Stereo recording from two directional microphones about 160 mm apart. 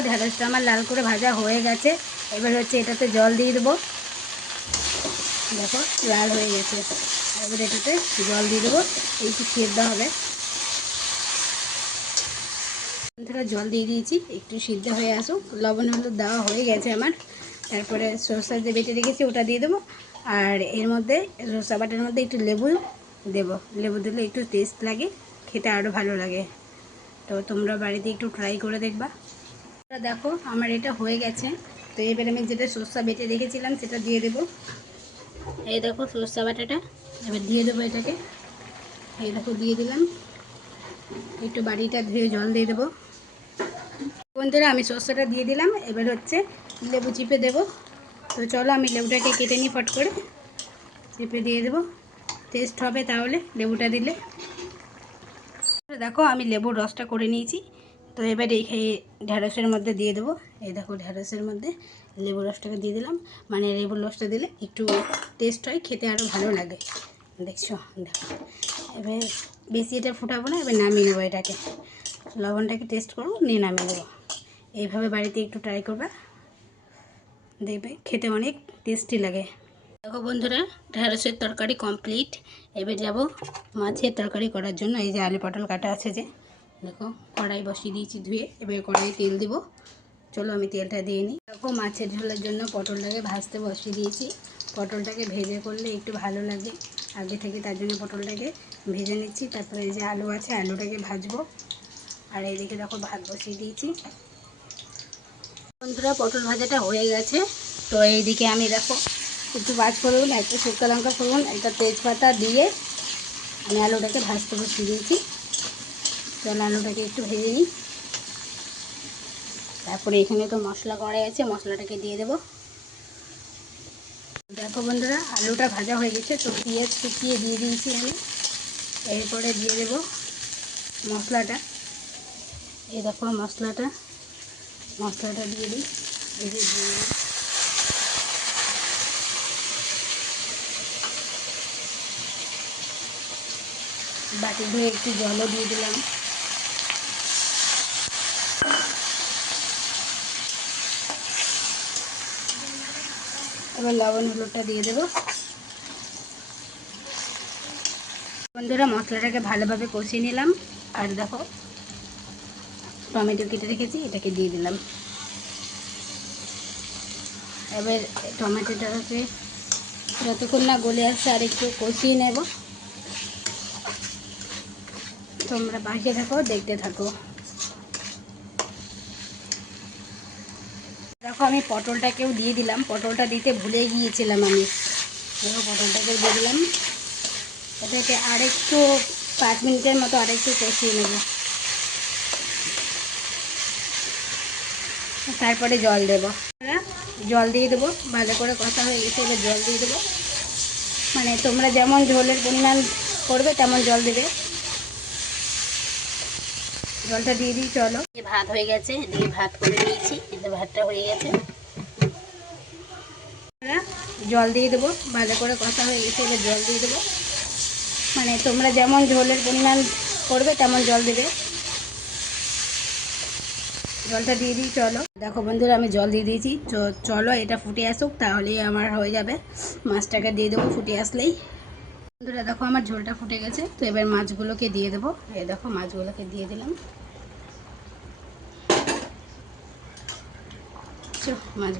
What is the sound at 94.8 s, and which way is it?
Speech, 15° left (ahead or behind).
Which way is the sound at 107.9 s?
10° right (ahead or behind).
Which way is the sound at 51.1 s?
15° left (ahead or behind).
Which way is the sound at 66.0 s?
25° left (ahead or behind).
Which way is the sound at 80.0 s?
5° left (ahead or behind).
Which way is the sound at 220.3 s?
20° left (ahead or behind).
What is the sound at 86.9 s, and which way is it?
Speech, 30° left (ahead or behind).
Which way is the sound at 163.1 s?
15° left (ahead or behind).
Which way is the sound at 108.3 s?
5° left (ahead or behind).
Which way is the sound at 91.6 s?
10° left (ahead or behind).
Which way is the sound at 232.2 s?
20° right (ahead or behind).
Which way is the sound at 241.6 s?
25° right (ahead or behind).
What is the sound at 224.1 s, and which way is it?
A woman's voice, 15° left (ahead or behind).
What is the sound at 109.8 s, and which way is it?
Speech, 15° left (ahead or behind).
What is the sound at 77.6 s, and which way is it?
Speech, 15° left (ahead or behind).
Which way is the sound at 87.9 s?
30° left (ahead or behind).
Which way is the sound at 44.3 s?
5° left (ahead or behind).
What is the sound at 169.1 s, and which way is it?
Speech, 20° left (ahead or behind).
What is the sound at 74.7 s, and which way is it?
Speech, 15° left (ahead or behind).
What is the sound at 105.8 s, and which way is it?
Speech, 15° left (ahead or behind).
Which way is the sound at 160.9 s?
5° left (ahead or behind).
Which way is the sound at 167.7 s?
20° left (ahead or behind).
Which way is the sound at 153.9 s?
20° left (ahead or behind).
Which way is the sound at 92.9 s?
25° left (ahead or behind).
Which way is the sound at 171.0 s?
30° left (ahead or behind).